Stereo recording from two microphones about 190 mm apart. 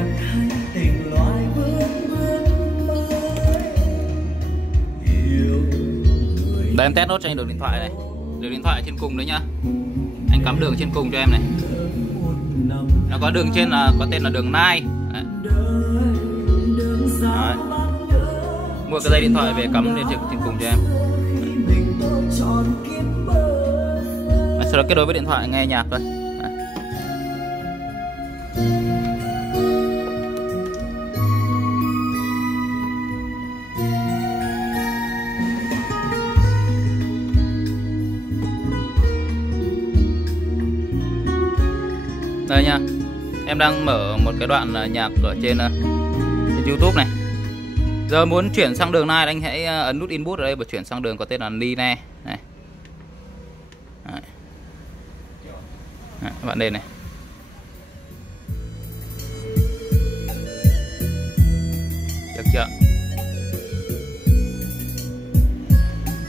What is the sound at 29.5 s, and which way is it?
Music, 55° left (ahead or behind).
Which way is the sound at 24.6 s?
35° right (ahead or behind).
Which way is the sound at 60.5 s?
50° left (ahead or behind).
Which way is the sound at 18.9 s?
10° right (ahead or behind).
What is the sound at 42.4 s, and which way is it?
Music, 5° right (ahead or behind).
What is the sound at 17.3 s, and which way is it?
Music, 10° right (ahead or behind).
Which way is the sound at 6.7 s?
30° right (ahead or behind).